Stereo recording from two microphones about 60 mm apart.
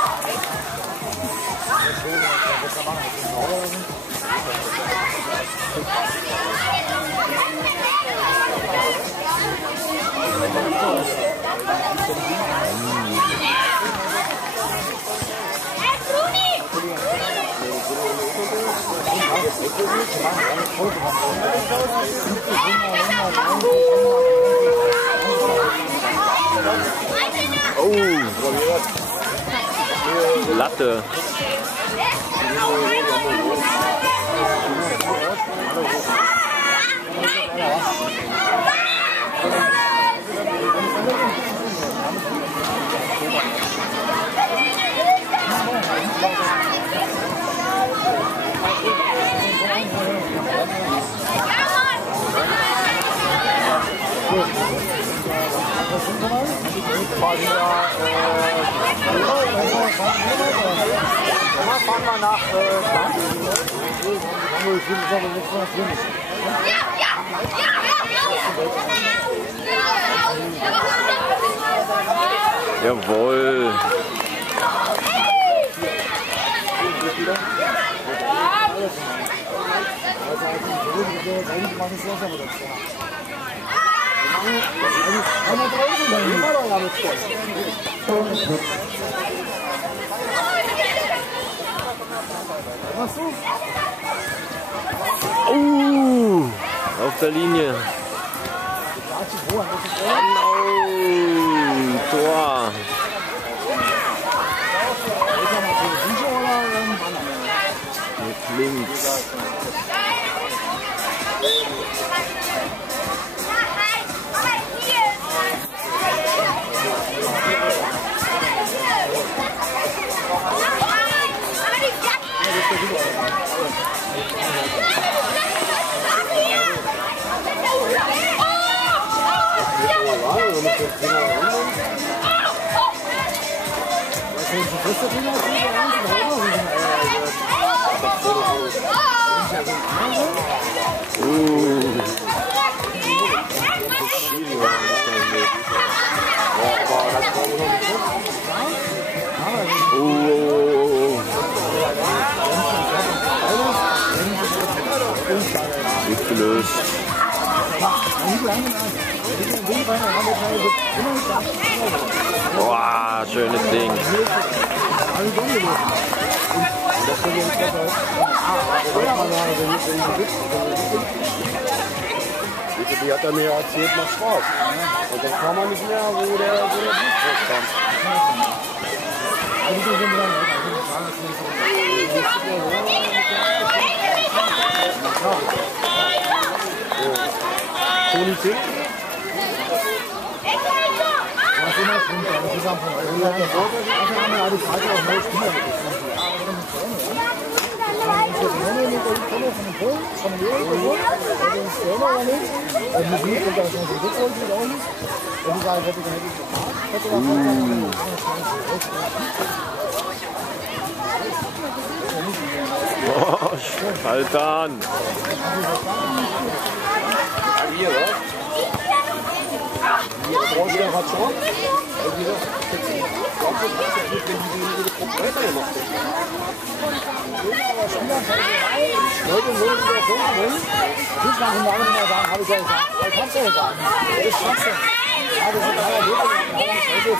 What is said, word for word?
Oh, Latte. Fahren wir nach Jawohl. Oh, auf der Linie. Oh, Tor. Mit links. Gut gelöst. Boah, schönes Ding. Die hat er mir erzählt, macht Spaß. Und dann kann man nicht mehr, wo der Bus rauskommt. Politik? Was immer stimmt, das ist einfach. Also, der Vorteil ist, dass wir alle Zeit auch neue Spieler mit oh, halt an! Hier, oder? Hier, Braunschweig hat schon. Also, wie gesagt, ich glaube, das ist nicht, wenn die diese Gruppe weitergemacht haben. Aber Leute, so ist das so. Ich kann im Namen mal sagen, habe ich ja gesagt. Ich kann es ja sagen. Das ist Schwachsinn. Ja, das ist ein Leute,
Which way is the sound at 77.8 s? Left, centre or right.
Left.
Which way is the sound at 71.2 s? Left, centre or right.
Left.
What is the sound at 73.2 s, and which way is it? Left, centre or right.
Speech, centre.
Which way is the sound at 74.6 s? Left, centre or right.
Left.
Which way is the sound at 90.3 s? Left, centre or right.
Centre.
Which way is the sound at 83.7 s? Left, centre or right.
Left.